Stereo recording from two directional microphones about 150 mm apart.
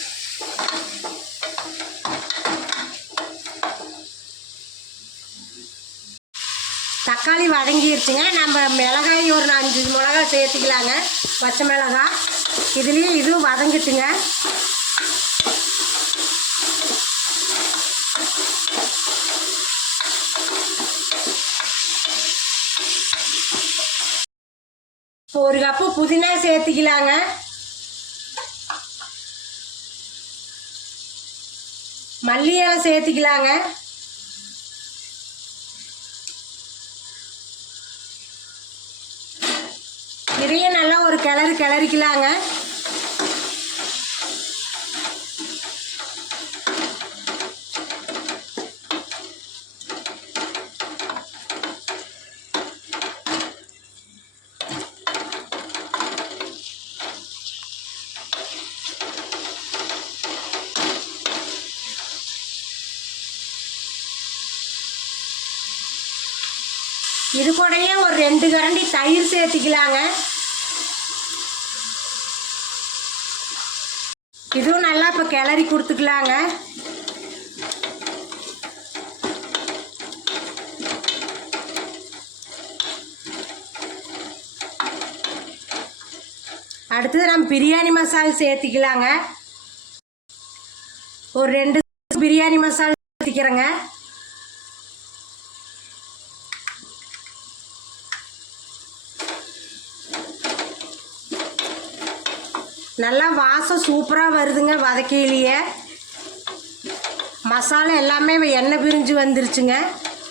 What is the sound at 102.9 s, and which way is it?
A woman's voice, 90° right.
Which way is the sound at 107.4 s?
90° right.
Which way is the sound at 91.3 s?
90° right.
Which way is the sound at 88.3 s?
90° right.